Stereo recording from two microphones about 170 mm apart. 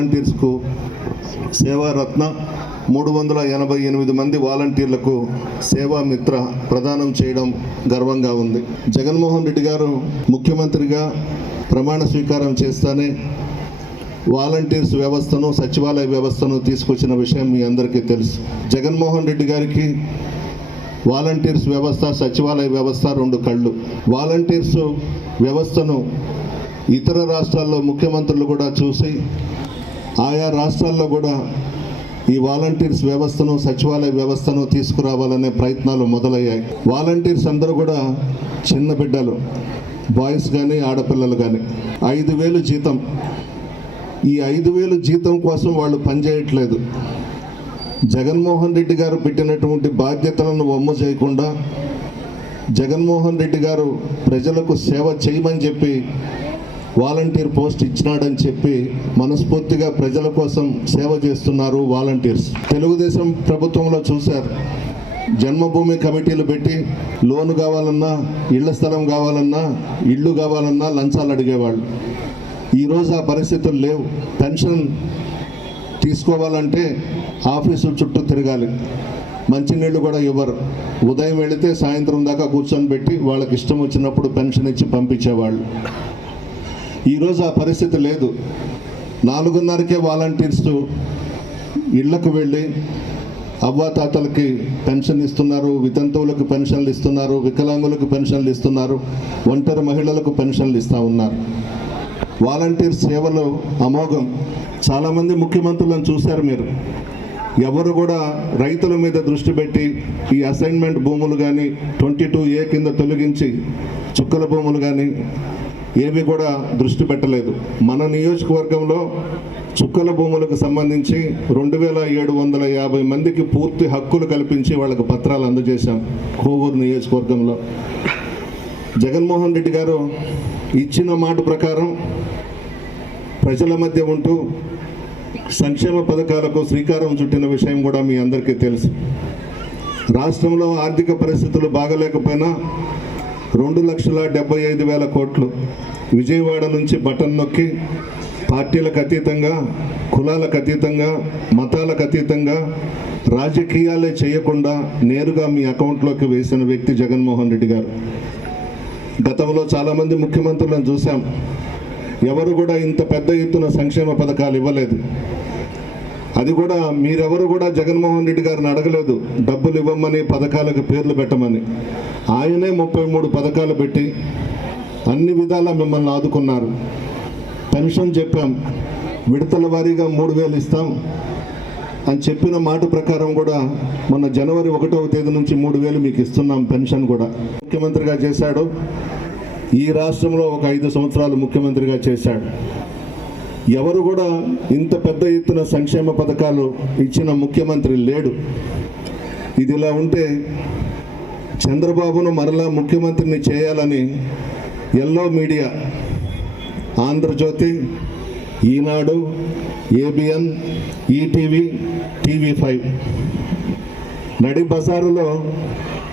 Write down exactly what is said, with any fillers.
వాలంటీర్స్కు సేవారత్న మూడు వందల ఎనభై ఎనిమిది మంది వాలంటీర్లకు సేవామిత్ర ప్రదానం చేయడం గర్వంగా ఉంది. జగన్మోహన్ రెడ్డి గారు ముఖ్యమంత్రిగా ప్రమాణ స్వీకారం చేస్తానే వాలంటీర్స్ వ్యవస్థను, సచివాలయ వ్యవస్థను తీసుకొచ్చిన విషయం మీ అందరికీ తెలుసు. జగన్మోహన్ రెడ్డి గారికి వాలంటీర్స్ వ్యవస్థ, సచివాలయ వ్యవస్థ రెండు కళ్ళు. వాలంటీర్స్ వ్యవస్థను ఇతర రాష్ట్రాల్లో ముఖ్యమంత్రులు కూడా చూసి ఆయా రాష్ట్రాల్లో కూడా ఈ వాలంటీర్స్ వ్యవస్థను, సచివాలయ వ్యవస్థను తీసుకురావాలనే ప్రయత్నాలు మొదలయ్యాయి. వాలంటీర్స్ అందరూ కూడా చిన్న బిడ్డలు, బాయ్స్ కానీ ఆడపిల్లలు కానీ. ఐదు వేలు జీతం, ఈ ఐదు వేలు జీతం కోసం వాళ్ళు పనిచేయట్లేదు. జగన్మోహన్ రెడ్డి గారు పెట్టినటువంటి బాధ్యతలను వమ్ము చేయకుండా జగన్మోహన్ రెడ్డి గారు ప్రజలకు సేవ చేయమని చెప్పి వాలంటీర్ పోస్ట్ ఇచ్చినాడని చెప్పి మనస్ఫూర్తిగా ప్రజల కోసం సేవ చేస్తున్నారు వాలంటీర్స్. తెలుగుదేశం ప్రభుత్వంలో చూశారు, జన్మభూమి కమిటీలు పెట్టి లోను కావాలన్నా, ఇళ్ల స్థలం కావాలన్నా, ఇళ్ళు కావాలన్నా లంచాలు అడిగేవాళ్ళు. ఈరోజు ఆ పరిస్థితులు లేవు. పెన్షన్ తీసుకోవాలంటే ఆఫీసుల చుట్టూ తిరగాలి, మంచినీళ్ళు కూడా ఇవ్వరు. ఉదయం వెళితే సాయంత్రం దాకా కూర్చొని పెట్టి వాళ్ళకి ఇష్టం వచ్చినప్పుడు పెన్షన్ ఇచ్చి పంపించేవాళ్ళు. ఈరోజు ఆ పరిస్థితి లేదు. నాలుగున్నరకే వాలంటీర్స్ ఇళ్లకు వెళ్ళి అవ్వాతాతలకి పెన్షన్ ఇస్తున్నారు, వితంతువులకు పెన్షన్లు ఇస్తున్నారు, వికలాంగులకు పెన్షన్లు ఇస్తున్నారు, ఒంటరి మహిళలకు పెన్షన్లు ఇస్తూ ఉన్నారు. వాలంటీర్ సేవలు అమోఘం. చాలామంది ముఖ్యమంత్రులను చూశారు మీరు. ఎవరు కూడా రైతుల మీద దృష్టి పెట్టి ఈ అసైన్మెంట్ భూములు కానీ, ట్వంటీ టూ ఏ కింద తొలగించి చుక్కల భూములు కానీ ఏవి కూడా దృష్టి పెట్టలేదు. మన నియోజకవర్గంలో చుక్కల భూములకు సంబంధించి రెండు వేల ఏడు వందల యాభై మందికి పూర్తి హక్కులు కల్పించి వాళ్ళకు పత్రాలు అందజేశాం కోవూరు నియోజకవర్గంలో. జగన్మోహన్ రెడ్డి గారు ఇచ్చిన మాట ప్రకారం ప్రజల మధ్య ఉంటూ సంక్షేమ పథకాలకు శ్రీకారం చుట్టిన విషయం కూడా మీ అందరికీ తెలుసు. రాష్ట్రంలో ఆర్థిక పరిస్థితులు బాగలేకపోయినా రెండు లక్షల డెబ్బై ఐదు వేల కోట్లు విజయవాడ నుంచి బటన్ నొక్కి పార్టీలకు అతీతంగా, కులాలకు అతీతంగా, మతాలకు అతీతంగా, రాజకీయాలే చేయకుండా నేరుగా మీ అకౌంట్లోకి వేసిన వ్యక్తి జగన్మోహన్ రెడ్డి గారు. గతంలో చాలామంది ముఖ్యమంత్రులను చూసాం, ఎవరు కూడా ఇంత పెద్ద ఎత్తున సంక్షేమ పథకాలు ఇవ్వలేదు. అది కూడా మీరెవరు కూడా జగన్మోహన్ రెడ్డి గారిని అడగలేదు డబ్బులు ఇవ్వమని, పథకాలకు పేర్లు పెట్టమని. ఆయనే ముప్పై మూడు పథకాలు పెట్టి అన్ని విధాలా మిమ్మల్ని ఆదుకున్నారు. పెన్షన్ చెప్పాం, విడతల వారీగా మూడు వేలు ఇస్తాం అని చెప్పిన మాట ప్రకారం కూడా మొన్న జనవరి ఒకటవ తేదీ నుంచి మూడు వేలు మీకు ఇస్తున్నాం. పెన్షన్ కూడా ముఖ్యమంత్రిగా చేశాడు. ఈ రాష్ట్రంలో ఒక ఐదు సంవత్సరాలు ముఖ్యమంత్రిగా చేశాడు. ఎవరు కూడా ఇంత పెద్ద ఎత్తున సంక్షేమ పథకాలు ఇచ్చిన ముఖ్యమంత్రి లేడు. ఇది ఇలా ఉంటే చంద్రబాబును మరలా ముఖ్యమంత్రిని చేయాలని ఎల్లో మీడియా, ఆంధ్రజ్యోతి, ఈనాడు, ఏబిఎన్, ఈటీవీ, టీవీ ఫైవ్ నడి బజారులో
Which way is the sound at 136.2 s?
15° left (ahead or behind).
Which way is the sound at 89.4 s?
20° left (ahead or behind).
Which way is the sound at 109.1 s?
15° left (ahead or behind).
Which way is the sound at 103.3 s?
25° right (ahead or behind).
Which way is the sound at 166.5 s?
15° left (ahead or behind).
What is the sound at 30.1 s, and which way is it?
A man's voice, 15° left (ahead or behind).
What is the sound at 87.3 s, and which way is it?
A man's voice, 15° left (ahead or behind).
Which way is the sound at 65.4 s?
20° left (ahead or behind).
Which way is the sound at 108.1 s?
15° left (ahead or behind).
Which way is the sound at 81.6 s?
15° left (ahead or behind).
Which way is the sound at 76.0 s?
15° left (ahead or behind).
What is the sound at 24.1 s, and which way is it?
A man's voice, 10° left (ahead or behind).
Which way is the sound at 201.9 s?
15° left (ahead or behind).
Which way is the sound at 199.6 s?
15° left (ahead or behind).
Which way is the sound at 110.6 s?
10° right (ahead or behind).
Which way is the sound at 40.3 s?
15° left (ahead or behind).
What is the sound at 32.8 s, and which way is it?
A man's voice, 15° left (ahead or behind).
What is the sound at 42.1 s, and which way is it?
A man's voice, 20° left (ahead or behind).